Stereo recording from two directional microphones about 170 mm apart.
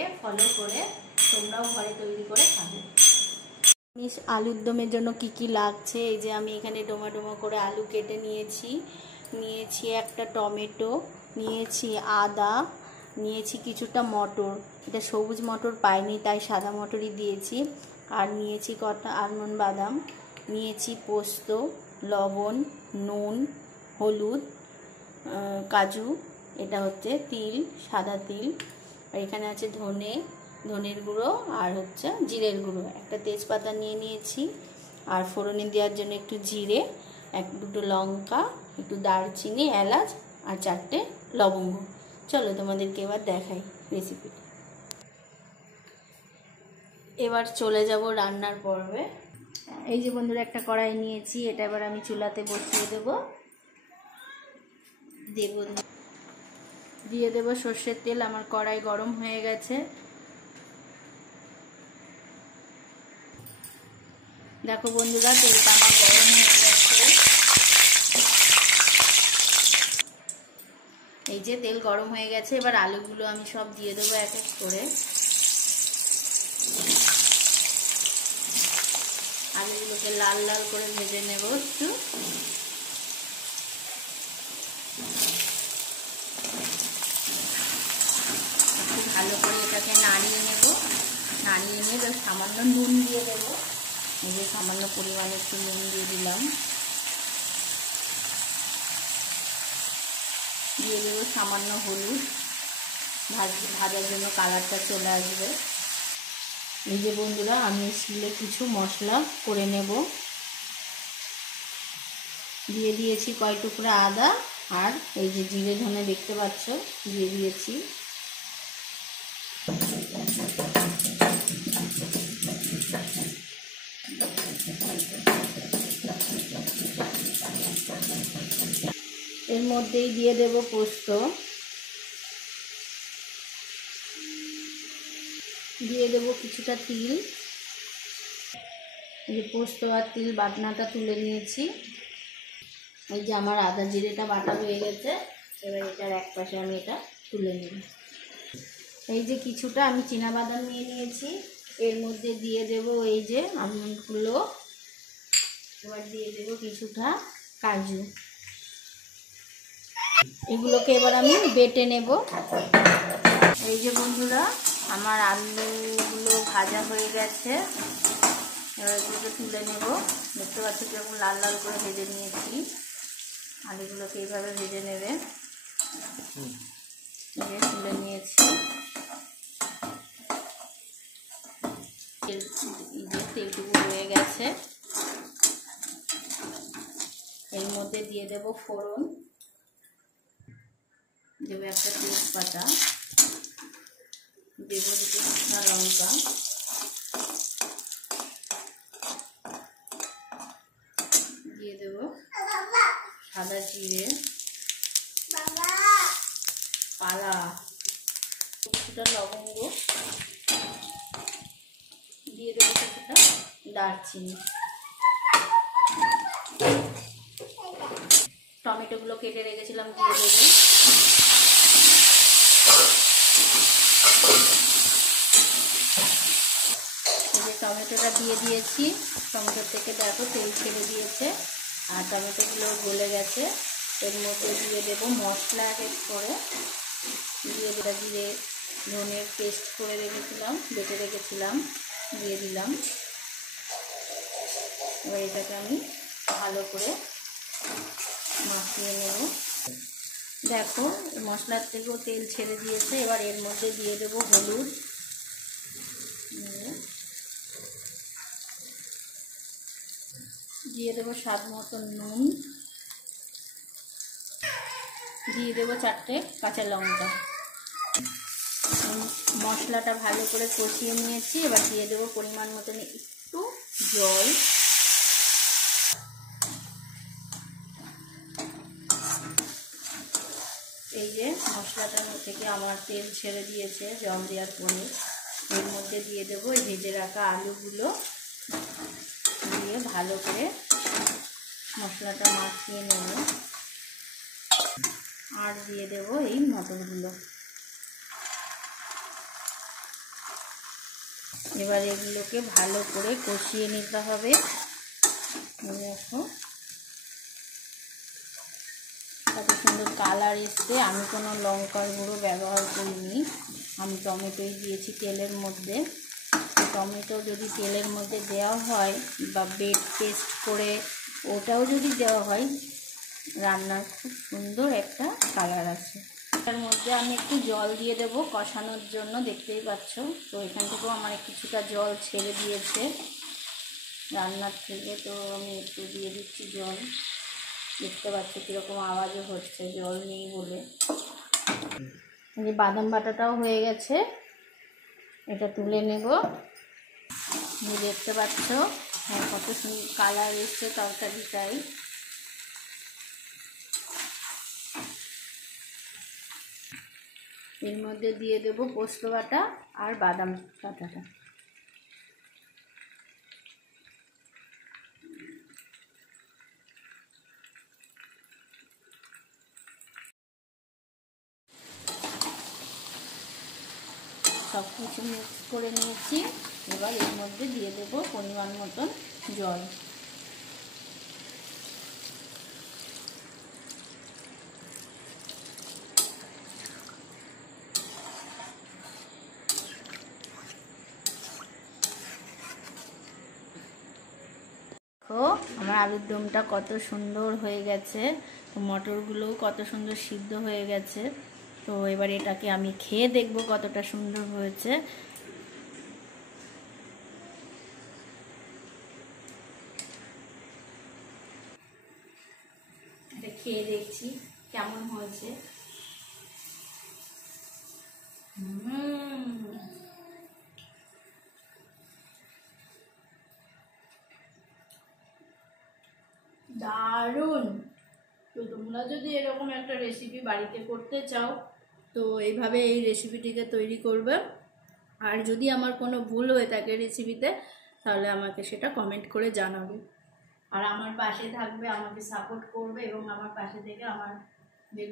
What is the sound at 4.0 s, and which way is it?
A woman's voice, 15° left (ahead or behind).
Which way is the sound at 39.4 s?
Centre (ahead or behind).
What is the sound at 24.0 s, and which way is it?
A woman's voice, 15° left (ahead or behind).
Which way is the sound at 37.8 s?
30° left (ahead or behind).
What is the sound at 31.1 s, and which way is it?
A woman's voice, 25° left (ahead or behind).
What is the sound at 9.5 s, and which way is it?
A woman's voice, 30° left (ahead or behind).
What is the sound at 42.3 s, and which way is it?
A woman's voice, 30° left (ahead or behind).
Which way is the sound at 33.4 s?
25° left (ahead or behind).